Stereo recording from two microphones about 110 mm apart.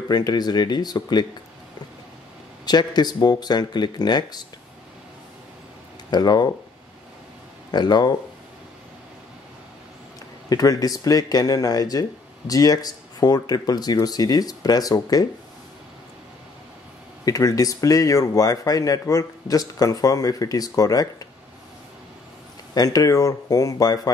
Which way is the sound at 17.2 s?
30° left (ahead or behind).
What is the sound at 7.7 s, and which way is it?
Speech, 40° left (ahead or behind).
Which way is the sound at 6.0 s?
40° left (ahead or behind).